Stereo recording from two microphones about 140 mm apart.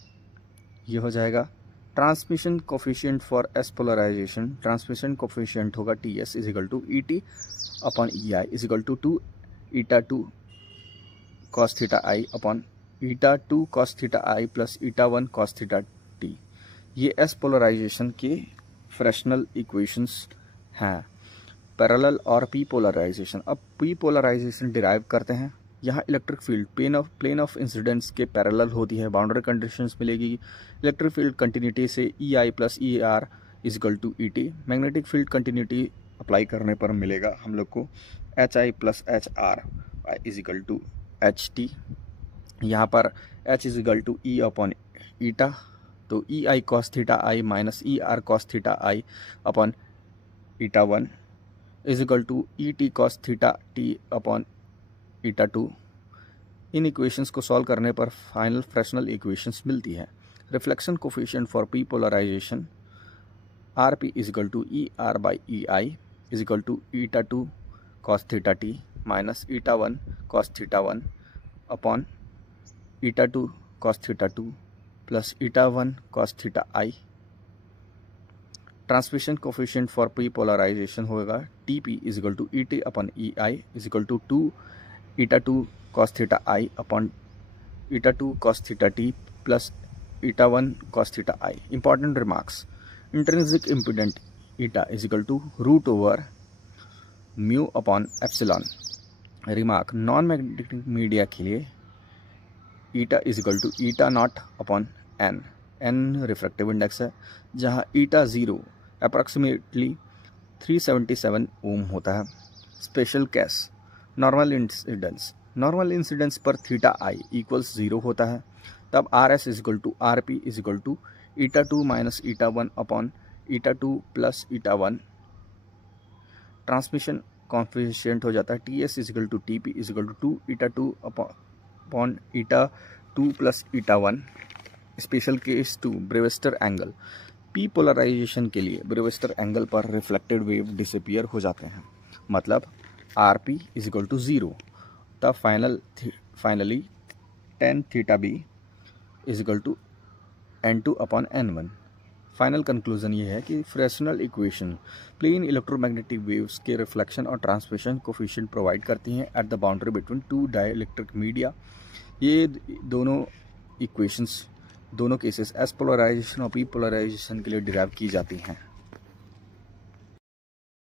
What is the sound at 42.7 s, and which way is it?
Speech, 30° left (ahead or behind).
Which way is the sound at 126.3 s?
25° left (ahead or behind).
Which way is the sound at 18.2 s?
40° left (ahead or behind).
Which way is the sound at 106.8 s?
30° left (ahead or behind).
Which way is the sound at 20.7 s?
40° left (ahead or behind).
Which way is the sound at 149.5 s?
40° left (ahead or behind).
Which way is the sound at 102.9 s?
30° left (ahead or behind).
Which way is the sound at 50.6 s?
55° left (ahead or behind).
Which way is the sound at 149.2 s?
35° left (ahead or behind).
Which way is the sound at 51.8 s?
35° left (ahead or behind).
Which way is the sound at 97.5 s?
30° left (ahead or behind).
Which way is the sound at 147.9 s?
90° left.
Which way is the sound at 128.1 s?
25° left (ahead or behind).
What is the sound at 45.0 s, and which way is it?
Speech, 35° left (ahead or behind).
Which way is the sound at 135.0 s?
20° left (ahead or behind).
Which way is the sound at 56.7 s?
30° left (ahead or behind).